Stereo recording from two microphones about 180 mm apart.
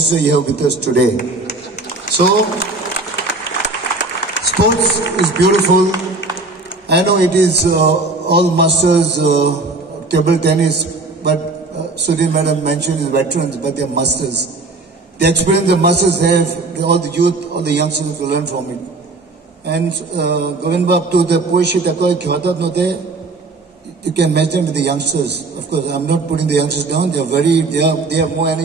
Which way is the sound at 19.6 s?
65° right (ahead or behind).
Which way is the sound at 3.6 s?
85° left.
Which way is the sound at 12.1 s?
70° right (ahead or behind).